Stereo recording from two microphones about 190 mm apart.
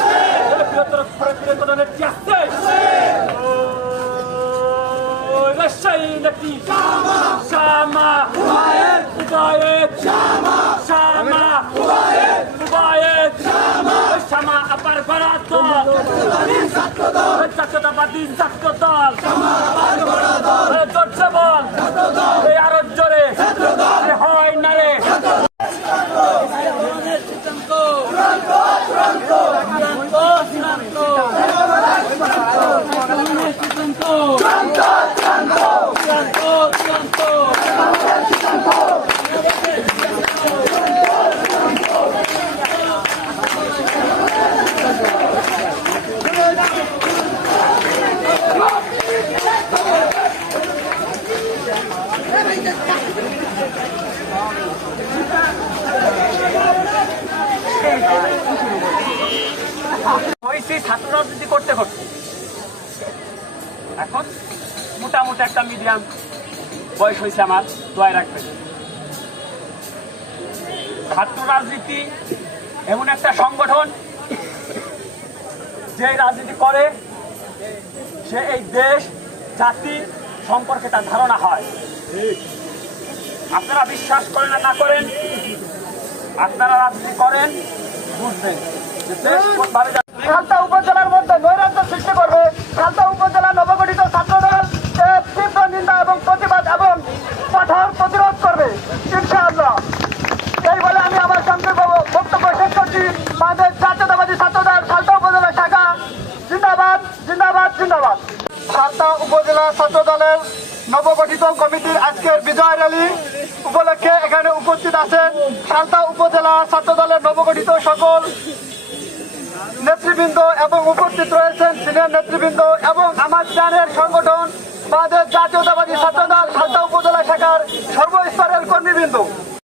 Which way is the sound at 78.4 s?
25° right (ahead or behind).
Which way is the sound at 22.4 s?
30° right (ahead or behind).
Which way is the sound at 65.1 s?
15° right (ahead or behind).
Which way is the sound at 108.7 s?
20° right (ahead or behind).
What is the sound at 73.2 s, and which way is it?
Speech, 20° right (ahead or behind).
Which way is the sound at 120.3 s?
15° right (ahead or behind).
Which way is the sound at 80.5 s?
25° right (ahead or behind).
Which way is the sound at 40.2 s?
35° left (ahead or behind).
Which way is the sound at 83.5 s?
25° right (ahead or behind).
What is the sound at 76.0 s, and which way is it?
Speech, 30° right (ahead or behind).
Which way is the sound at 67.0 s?
25° right (ahead or behind).